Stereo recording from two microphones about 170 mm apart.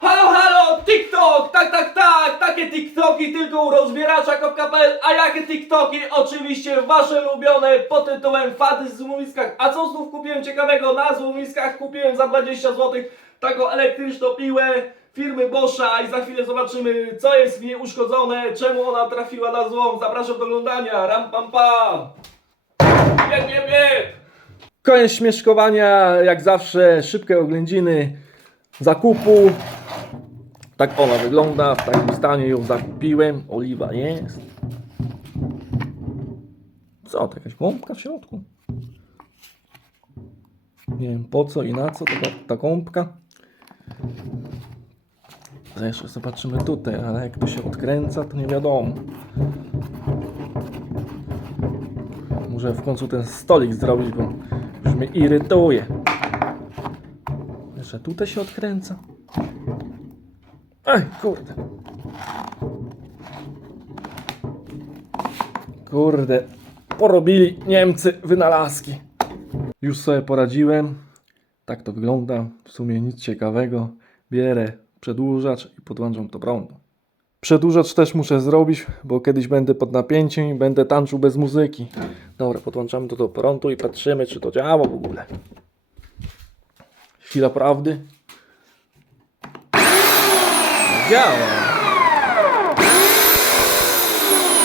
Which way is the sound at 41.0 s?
25° left (ahead or behind).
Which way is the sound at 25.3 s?
90° left.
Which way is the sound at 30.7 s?
5° left (ahead or behind).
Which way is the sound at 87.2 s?
Centre (ahead or behind).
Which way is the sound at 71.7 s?
5° left (ahead or behind).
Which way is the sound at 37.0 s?
15° left (ahead or behind).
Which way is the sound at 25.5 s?
10° left (ahead or behind).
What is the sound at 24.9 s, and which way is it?
Speech, 80° left.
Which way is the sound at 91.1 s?
Centre (ahead or behind).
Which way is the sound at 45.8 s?
15° left (ahead or behind).